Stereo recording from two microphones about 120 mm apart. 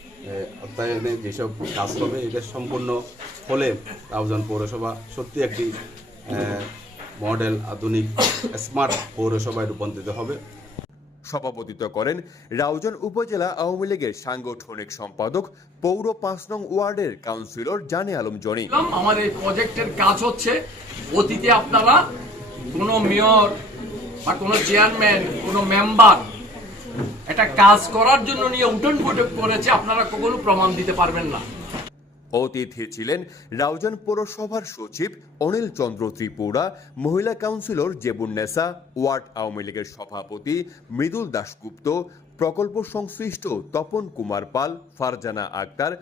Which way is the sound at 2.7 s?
15° right (ahead or behind).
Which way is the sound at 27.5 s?
Centre (ahead or behind).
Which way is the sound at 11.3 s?
30° left (ahead or behind).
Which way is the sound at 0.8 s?
25° right (ahead or behind).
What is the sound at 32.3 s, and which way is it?
A man's voice, 25° left (ahead or behind).